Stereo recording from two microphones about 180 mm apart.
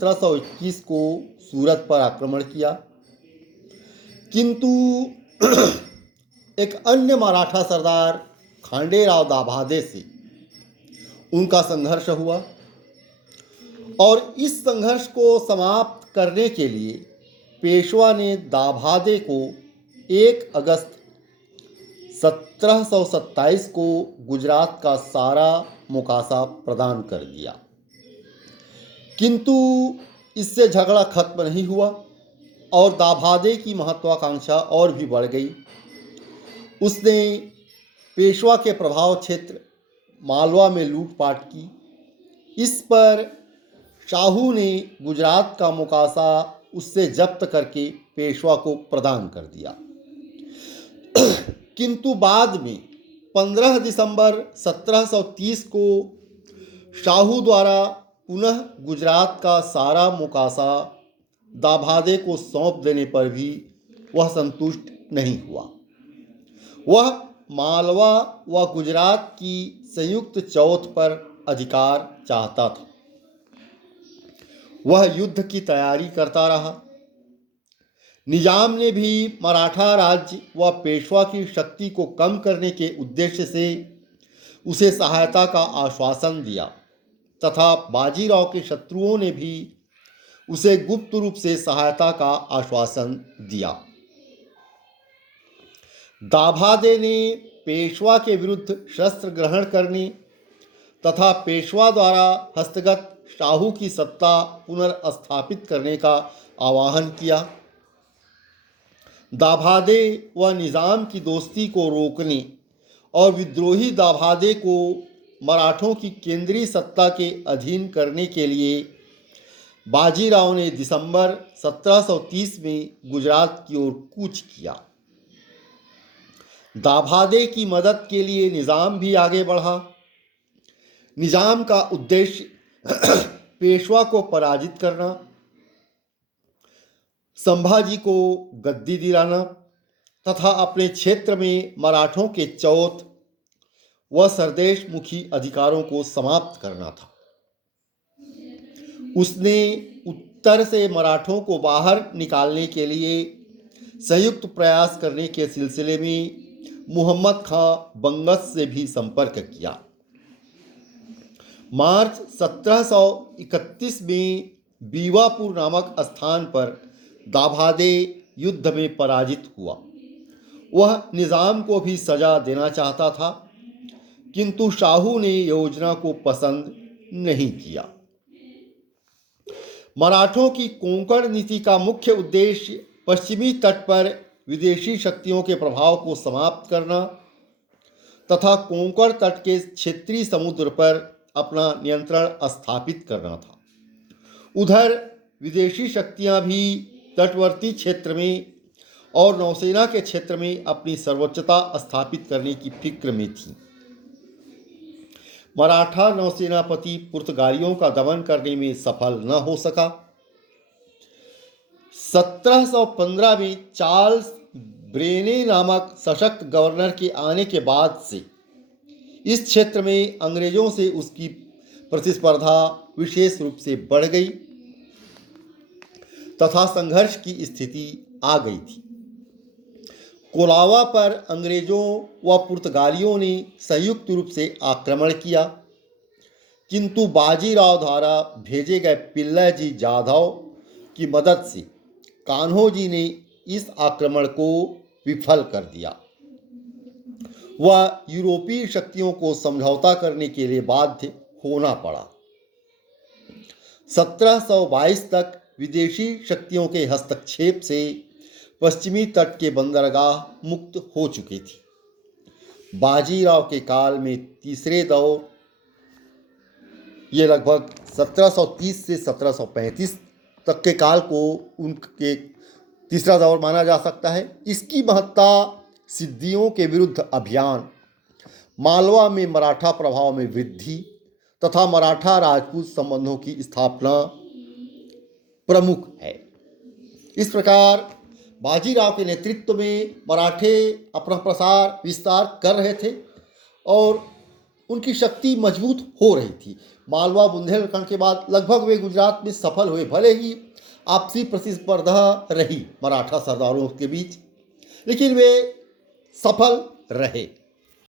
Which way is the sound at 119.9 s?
30° right (ahead or behind).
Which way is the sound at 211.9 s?
30° right (ahead or behind).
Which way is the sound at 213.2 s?
30° right (ahead or behind).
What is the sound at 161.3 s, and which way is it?
Speech, 30° right (ahead or behind).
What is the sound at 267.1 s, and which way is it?
A man's voice, 25° right (ahead or behind).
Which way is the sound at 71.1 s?
25° right (ahead or behind).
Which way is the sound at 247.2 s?
25° right (ahead or behind).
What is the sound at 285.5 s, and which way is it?
Speech, 20° right (ahead or behind).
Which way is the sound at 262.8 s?
25° right (ahead or behind).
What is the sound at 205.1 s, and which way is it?
Speech, 35° right (ahead or behind).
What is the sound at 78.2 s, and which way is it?
Speech, 30° right (ahead or behind).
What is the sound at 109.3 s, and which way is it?
Speech, 30° right (ahead or behind).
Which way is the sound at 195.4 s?
30° right (ahead or behind).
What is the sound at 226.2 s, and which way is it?
Speech, 25° right (ahead or behind).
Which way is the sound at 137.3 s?
25° right (ahead or behind).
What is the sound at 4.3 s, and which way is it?
Speech, 25° right (ahead or behind).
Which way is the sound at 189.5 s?
30° right (ahead or behind).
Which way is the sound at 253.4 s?
25° right (ahead or behind).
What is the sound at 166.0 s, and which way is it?
Speech, 30° right (ahead or behind).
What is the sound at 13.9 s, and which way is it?
Speech, 25° right (ahead or behind).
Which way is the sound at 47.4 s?
25° right (ahead or behind).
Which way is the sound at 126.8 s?
30° right (ahead or behind).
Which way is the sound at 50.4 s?
25° right (ahead or behind).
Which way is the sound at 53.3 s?
25° right (ahead or behind).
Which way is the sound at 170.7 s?
30° right (ahead or behind).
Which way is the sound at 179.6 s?
30° right (ahead or behind).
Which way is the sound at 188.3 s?
30° right (ahead or behind).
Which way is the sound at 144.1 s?
30° right (ahead or behind).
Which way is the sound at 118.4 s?
30° right (ahead or behind).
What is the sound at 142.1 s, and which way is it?
Speech, 25° right (ahead or behind).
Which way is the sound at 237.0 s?
25° right (ahead or behind).